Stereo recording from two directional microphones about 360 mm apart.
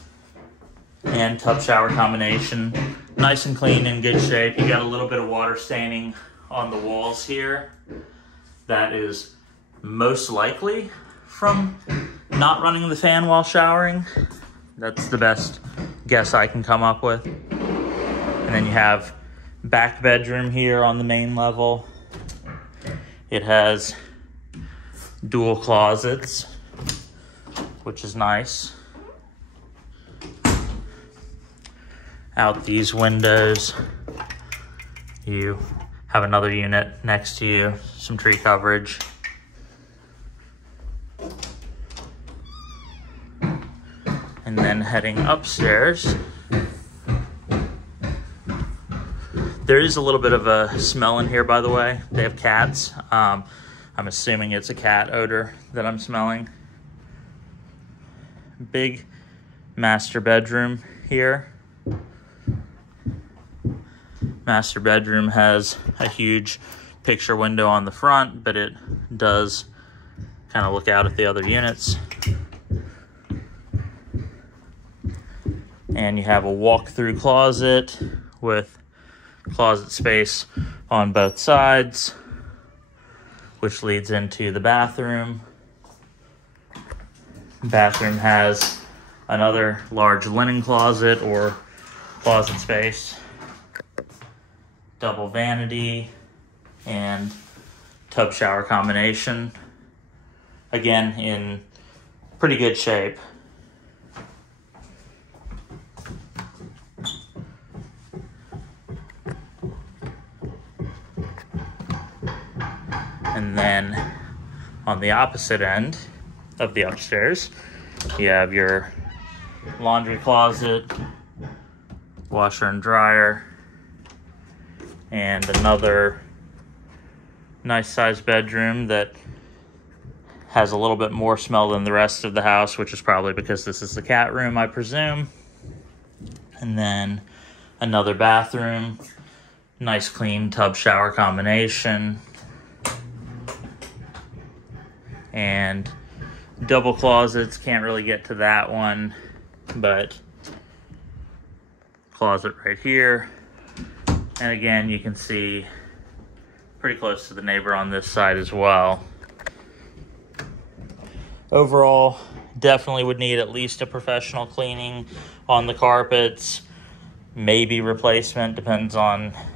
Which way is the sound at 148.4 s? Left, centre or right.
Centre.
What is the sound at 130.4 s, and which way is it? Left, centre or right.
Speech, centre.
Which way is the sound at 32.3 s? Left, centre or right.
Centre.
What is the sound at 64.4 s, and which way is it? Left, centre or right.
Speech, centre.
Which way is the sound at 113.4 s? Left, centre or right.
Centre.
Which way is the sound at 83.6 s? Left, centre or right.
Centre.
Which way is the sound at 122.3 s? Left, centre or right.
Centre.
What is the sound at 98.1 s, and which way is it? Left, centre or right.
Speech, centre.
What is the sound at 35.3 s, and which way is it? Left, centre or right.
Speech, centre.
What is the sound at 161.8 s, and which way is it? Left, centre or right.
Speech, centre.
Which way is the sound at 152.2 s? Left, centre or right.
Centre.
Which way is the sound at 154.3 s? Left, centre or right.
Centre.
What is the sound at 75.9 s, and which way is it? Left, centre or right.
Speech, centre.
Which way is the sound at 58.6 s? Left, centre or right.
Centre.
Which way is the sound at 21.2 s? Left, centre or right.
Centre.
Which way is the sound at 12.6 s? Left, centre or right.
Centre.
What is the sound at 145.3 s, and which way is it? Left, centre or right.
Speech, centre.